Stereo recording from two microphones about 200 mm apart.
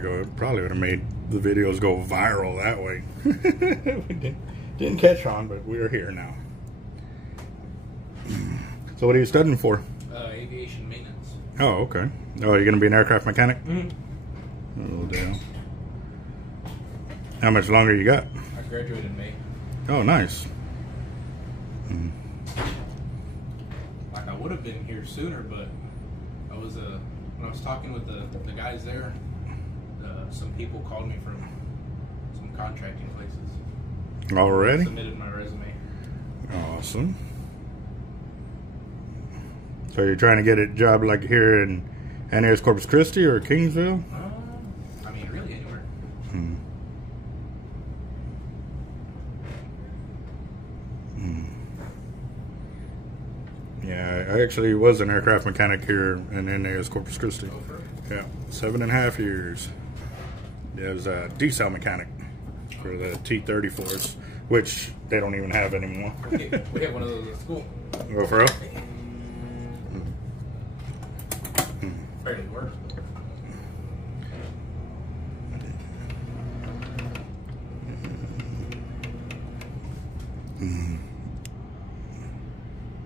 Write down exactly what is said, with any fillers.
It probably would have made the videos go viral that way. We didn't, didn't catch on, but we're here now. So what are you studying for? Uh, aviation maintenance. Oh, okay. Oh, you're going to be an aircraft mechanic? Mm-hmm. Oh, deal. How much longer you got? I graduated in May. Oh, nice. Mm-hmm. Like I would have been here sooner, but I was uh, when I was talking with the, the guys there, uh, some people called me from some contracting places. Already? I submitted my resume. Awesome. So you're trying to get a job like here in Annie's Corpus Christi or Kingsville? Uh, I mean, really anywhere. Hmm. Hmm. Yeah, I actually was an aircraft mechanic here in Annie's Corpus Christi. Yeah, seven and a half years. Yeah, I was a decel mechanic for the T thirty-fours, which they don't even have anymore. We have one of those at school. Go for real? Barely works. Mm.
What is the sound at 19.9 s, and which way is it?
A man's voice, 55° right (ahead or behind).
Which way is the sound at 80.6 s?
55° right (ahead or behind).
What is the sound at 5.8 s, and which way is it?
A man's voice, 50° right (ahead or behind).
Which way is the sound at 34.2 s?
55° right (ahead or behind).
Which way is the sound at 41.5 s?
50° right (ahead or behind).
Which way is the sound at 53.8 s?
50° right (ahead or behind).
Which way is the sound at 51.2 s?
50° right (ahead or behind).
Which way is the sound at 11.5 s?
50° right (ahead or behind).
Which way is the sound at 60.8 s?
60° right (ahead or behind).